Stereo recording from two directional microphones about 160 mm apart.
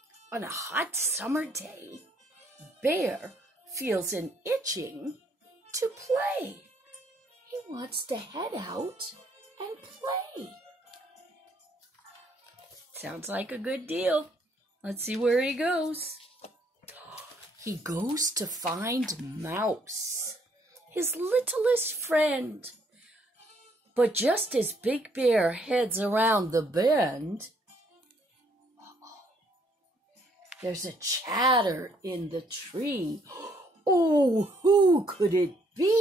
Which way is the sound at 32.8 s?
20° right (ahead or behind).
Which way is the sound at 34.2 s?
30° right (ahead or behind).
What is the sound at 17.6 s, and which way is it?
Speech, 20° right (ahead or behind).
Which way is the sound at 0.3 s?
20° right (ahead or behind).